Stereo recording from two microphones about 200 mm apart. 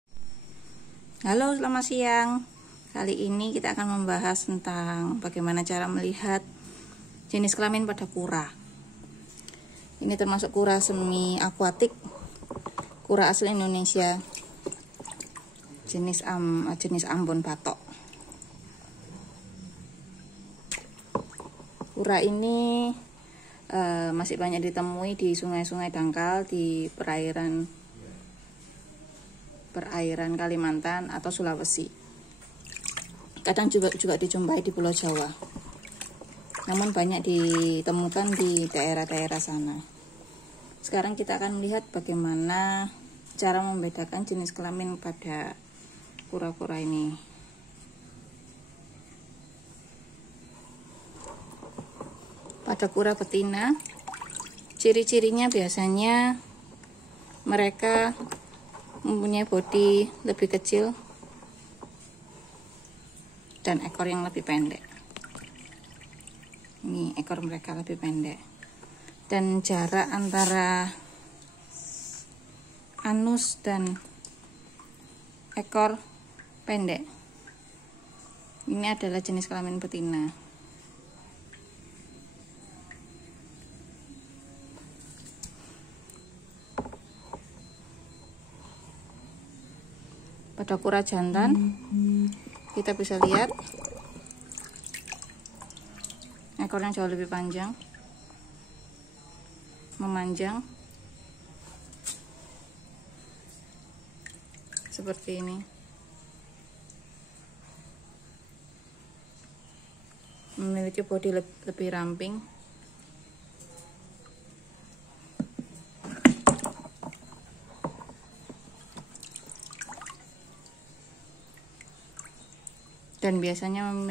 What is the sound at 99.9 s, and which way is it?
Speech, centre (ahead or behind).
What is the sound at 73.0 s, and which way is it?
Speech, centre (ahead or behind).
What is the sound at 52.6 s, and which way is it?
A woman's voice, 15° left (ahead or behind).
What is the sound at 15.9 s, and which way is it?
A woman's voice, 5° left (ahead or behind).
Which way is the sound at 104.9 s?
Centre (ahead or behind).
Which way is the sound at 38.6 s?
15° left (ahead or behind).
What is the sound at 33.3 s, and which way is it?
Speech, 20° left (ahead or behind).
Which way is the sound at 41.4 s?
20° left (ahead or behind).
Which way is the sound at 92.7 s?
Centre (ahead or behind).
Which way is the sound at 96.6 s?
5° right (ahead or behind).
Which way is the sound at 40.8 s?
25° left (ahead or behind).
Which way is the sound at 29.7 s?
5° left (ahead or behind).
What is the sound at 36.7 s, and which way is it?
Speech, 25° left (ahead or behind).